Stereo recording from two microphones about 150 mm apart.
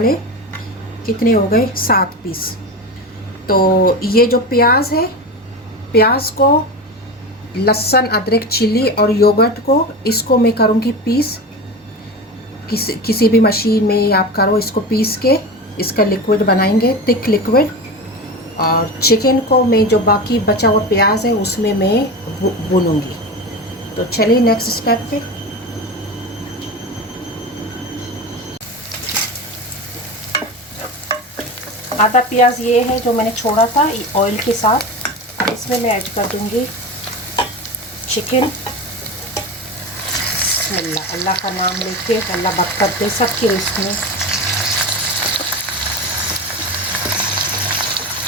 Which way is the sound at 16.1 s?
90° left.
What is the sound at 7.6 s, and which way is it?
A woman's voice, 90° left.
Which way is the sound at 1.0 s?
75° left (ahead or behind).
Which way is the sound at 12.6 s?
90° left.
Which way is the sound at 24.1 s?
90° left.